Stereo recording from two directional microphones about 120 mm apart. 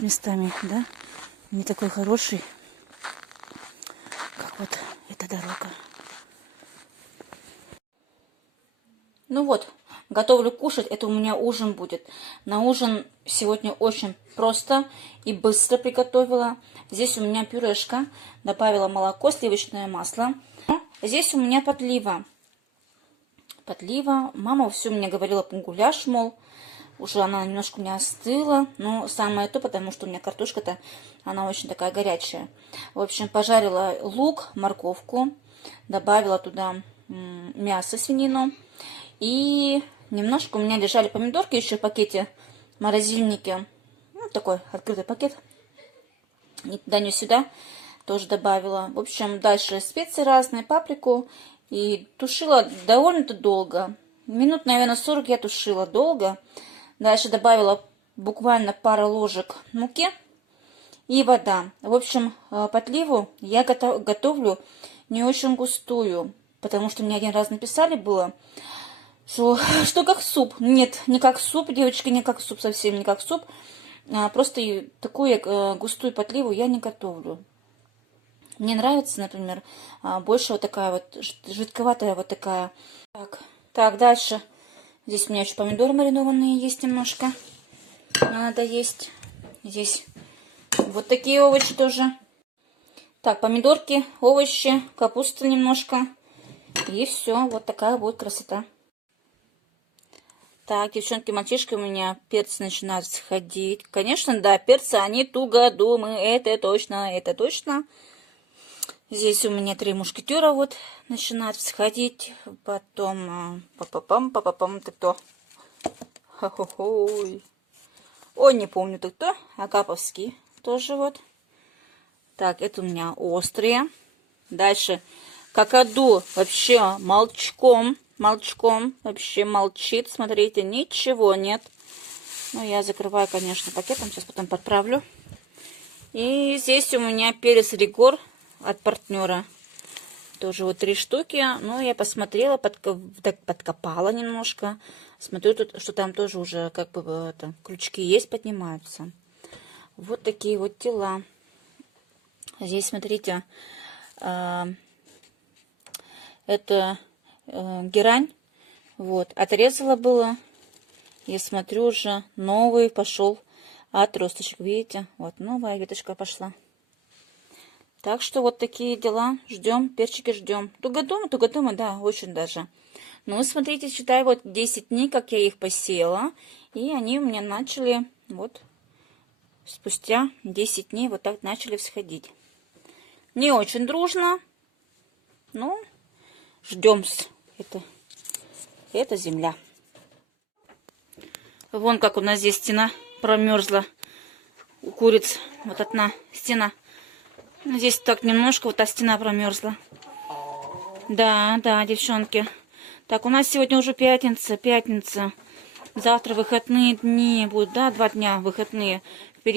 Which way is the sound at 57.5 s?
60° right (ahead or behind).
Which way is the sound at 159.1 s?
80° right.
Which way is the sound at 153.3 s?
55° right (ahead or behind).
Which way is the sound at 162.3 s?
40° right (ahead or behind).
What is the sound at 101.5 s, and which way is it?
Speech, 10° right (ahead or behind).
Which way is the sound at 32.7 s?
45° right (ahead or behind).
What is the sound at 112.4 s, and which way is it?
Speech, 55° right (ahead or behind).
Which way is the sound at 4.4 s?
50° right (ahead or behind).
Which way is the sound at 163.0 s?
55° right (ahead or behind).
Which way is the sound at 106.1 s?
30° right (ahead or behind).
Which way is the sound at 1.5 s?
45° right (ahead or behind).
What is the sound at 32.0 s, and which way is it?
Speech, 30° right (ahead or behind).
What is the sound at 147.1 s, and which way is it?
Speech, 35° right (ahead or behind).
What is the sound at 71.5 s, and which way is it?
Speech, 35° right (ahead or behind).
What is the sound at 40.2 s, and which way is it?
Speech, 35° right (ahead or behind).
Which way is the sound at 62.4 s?
30° right (ahead or behind).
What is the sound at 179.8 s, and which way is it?
Speech, 60° right (ahead or behind).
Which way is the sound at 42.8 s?
55° right (ahead or behind).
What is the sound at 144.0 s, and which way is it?
Speech, 40° right (ahead or behind).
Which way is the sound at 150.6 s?
15° right (ahead or behind).